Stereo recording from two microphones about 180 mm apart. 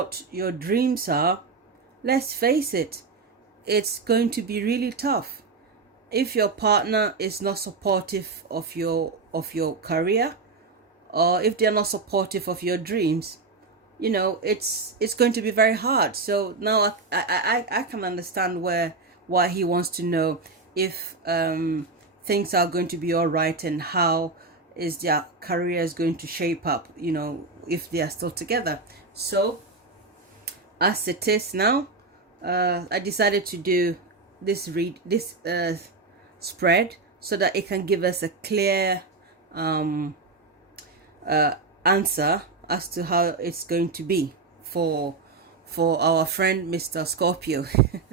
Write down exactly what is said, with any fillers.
your dreams are, let's face it, it's going to be really tough. If your partner is not supportive of your of your career, or if they're not supportive of your dreams, you know, it's it's going to be very hard. So now I I, I can understand where why he wants to know if um, things are going to be all right and how is their career is going to shape up, you know, if they are still together. So as it is now, uh, I decided to do this read this uh, spread so that it can give us a clear um, uh, answer as to how it's going to be for for our friend Mister Scorpio.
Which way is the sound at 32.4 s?
60° right (ahead or behind).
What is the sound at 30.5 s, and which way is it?
Speech, 60° right (ahead or behind).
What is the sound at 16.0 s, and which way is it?
Speech, 60° right (ahead or behind).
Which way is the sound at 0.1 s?
60° right (ahead or behind).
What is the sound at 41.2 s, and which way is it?
Speech, 60° right (ahead or behind).